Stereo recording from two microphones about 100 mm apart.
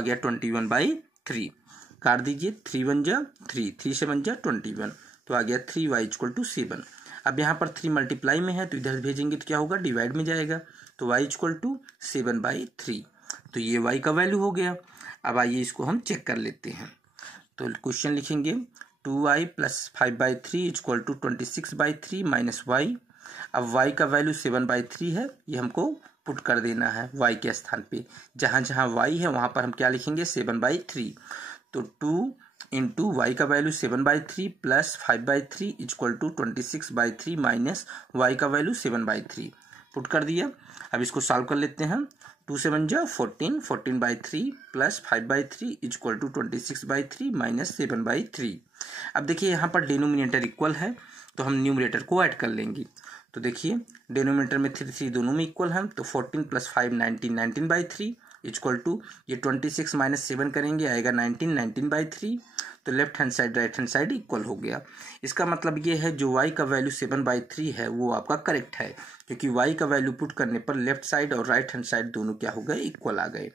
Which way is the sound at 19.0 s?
10° right (ahead or behind).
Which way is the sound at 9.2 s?
10° right (ahead or behind).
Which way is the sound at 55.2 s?
10° right (ahead or behind).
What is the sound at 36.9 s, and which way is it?
Speech, 10° right (ahead or behind).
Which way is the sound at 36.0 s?
5° right (ahead or behind).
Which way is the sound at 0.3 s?
10° right (ahead or behind).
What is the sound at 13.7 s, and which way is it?
Speech, 5° right (ahead or behind).